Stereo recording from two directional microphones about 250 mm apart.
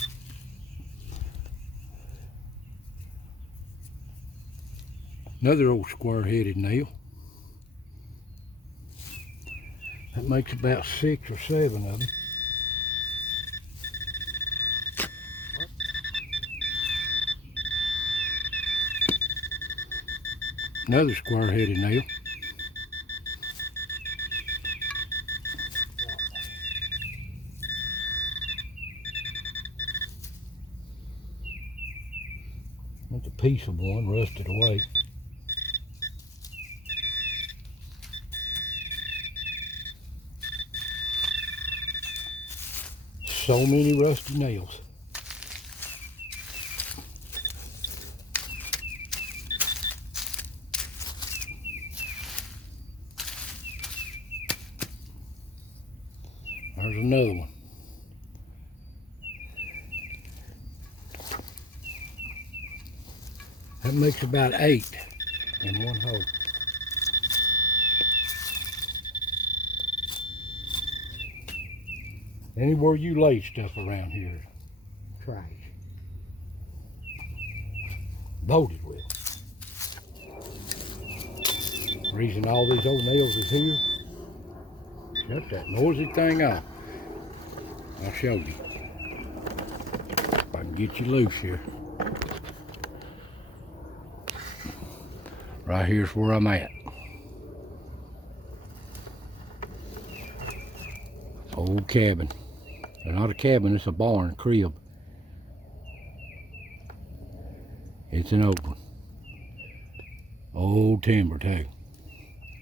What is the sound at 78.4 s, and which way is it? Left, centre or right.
Speech, left.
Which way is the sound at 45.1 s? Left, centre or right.
Centre.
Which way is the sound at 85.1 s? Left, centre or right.
Left.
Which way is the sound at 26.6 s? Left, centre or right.
Centre.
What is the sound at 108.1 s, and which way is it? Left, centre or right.
Speech, centre.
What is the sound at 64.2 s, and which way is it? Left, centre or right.
Speech, left.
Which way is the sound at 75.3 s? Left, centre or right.
Left.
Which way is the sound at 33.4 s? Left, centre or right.
Left.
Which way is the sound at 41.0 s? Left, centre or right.
Centre.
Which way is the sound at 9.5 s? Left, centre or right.
Left.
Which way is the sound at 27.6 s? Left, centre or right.
Centre.